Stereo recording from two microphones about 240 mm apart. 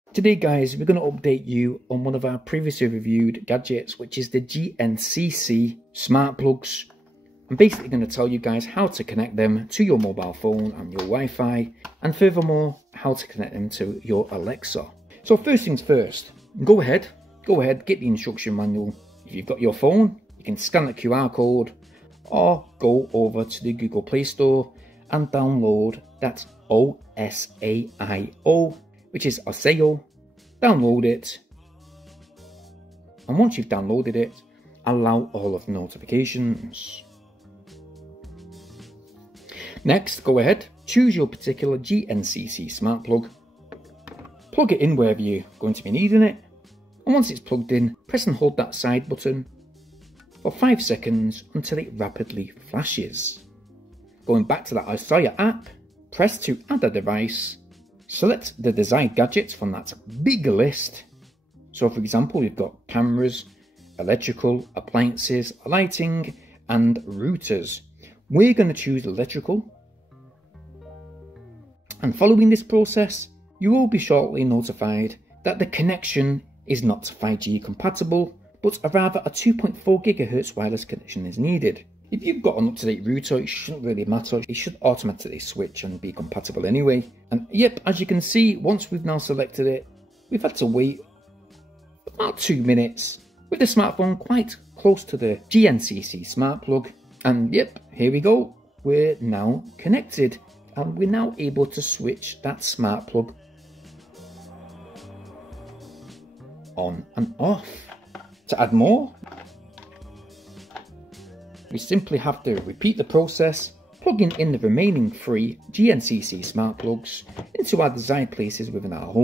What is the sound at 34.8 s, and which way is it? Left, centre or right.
Speech, centre.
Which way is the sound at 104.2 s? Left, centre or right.
Centre.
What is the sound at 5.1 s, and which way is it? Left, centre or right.
Speech, centre.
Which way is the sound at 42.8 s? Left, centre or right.
Centre.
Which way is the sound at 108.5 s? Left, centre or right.
Centre.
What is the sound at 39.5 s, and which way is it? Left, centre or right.
Speech, centre.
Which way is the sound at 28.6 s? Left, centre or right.
Centre.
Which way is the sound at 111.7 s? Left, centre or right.
Centre.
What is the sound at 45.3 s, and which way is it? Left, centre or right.
Speech, centre.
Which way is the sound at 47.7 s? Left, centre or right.
Centre.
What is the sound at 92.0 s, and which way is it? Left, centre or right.
Speech, centre.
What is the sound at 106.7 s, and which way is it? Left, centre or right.
Speech, centre.